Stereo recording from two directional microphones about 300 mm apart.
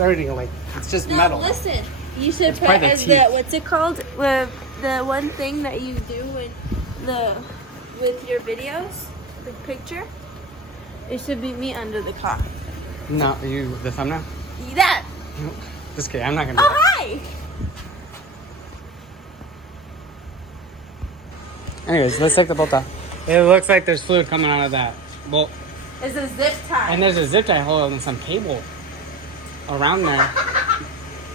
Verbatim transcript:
starting like it's just no, metal. Listen, you should it's put as the, the what's it called? The the one thing that you do with the with your videos, the picture. It should be me under the car. No, you the thumbnail. That. Just kidding. I'm not gonna. Do oh that. Hi. Anyways, let's take the bolt off. It looks like there's fluid coming out of that bolt. It's a zip tie. And there's a zip tie holding some cable around there.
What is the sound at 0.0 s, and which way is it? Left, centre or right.
A woman's voice, centre.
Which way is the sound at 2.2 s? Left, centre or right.
Centre.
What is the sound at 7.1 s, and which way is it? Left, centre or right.
Speech, centre.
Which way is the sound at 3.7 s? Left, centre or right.
Centre.